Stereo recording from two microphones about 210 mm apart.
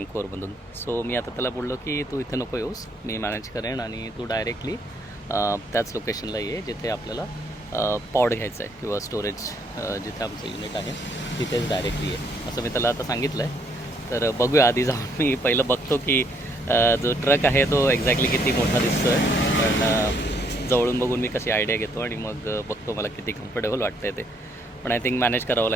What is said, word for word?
कोरमधून. So मी आता त्याला बोललो की तू इथे नको येऊस, मी मॅनेज करेन आणि तू डायरेक्टली त्याच लोकेशनला ये जिथे आपल्याला पॉड घ्यायचं आहे किंवा स्टोरेज जिथे आमचं युनिट आहे तिथेच डायरेक्टली ये असं मी त्याला आता सांगितलं आहे. तर बघूया, आधी जाऊन मी पहिलं बघतो की जो ट्रक आहे तो एक्झॅक्टली किती मोठा दिसतो आहे. पण जवळून बघून मी कशी आयडिया घेतो आणि मग बघतो मला किती कम्फर्टेबल वाटतं आहे ते. पण आय थिंक मॅनेज करावं लागेल.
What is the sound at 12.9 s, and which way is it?
Speech, 15° left (ahead or behind).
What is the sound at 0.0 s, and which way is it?
Speech, 10° left (ahead or behind).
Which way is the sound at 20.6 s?
10° left (ahead or behind).